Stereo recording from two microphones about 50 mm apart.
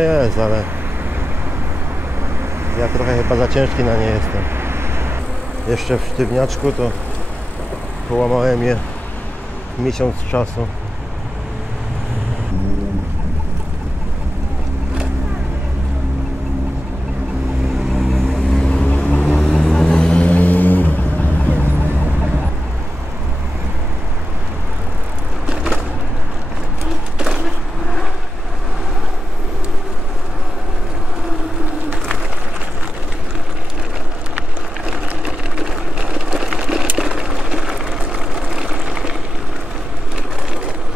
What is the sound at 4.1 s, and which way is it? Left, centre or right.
Vehicle, right.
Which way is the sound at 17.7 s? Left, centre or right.
Centre.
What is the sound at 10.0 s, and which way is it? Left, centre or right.
Speech, left.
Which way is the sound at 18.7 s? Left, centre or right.
Left.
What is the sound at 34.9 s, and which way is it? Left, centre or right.
Sewing machine, centre.